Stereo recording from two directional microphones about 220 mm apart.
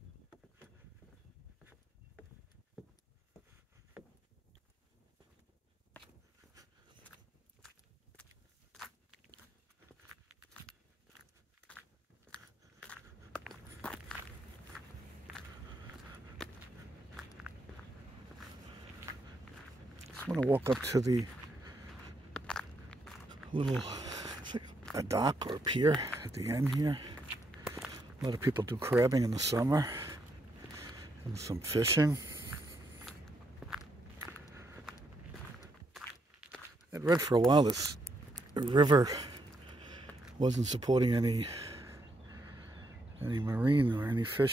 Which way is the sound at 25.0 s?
15° right (ahead or behind).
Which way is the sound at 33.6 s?
Centre (ahead or behind).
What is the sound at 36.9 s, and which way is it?
Speech, 15° right (ahead or behind).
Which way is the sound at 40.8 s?
20° right (ahead or behind).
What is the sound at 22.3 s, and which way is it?
Walk, 5° left (ahead or behind).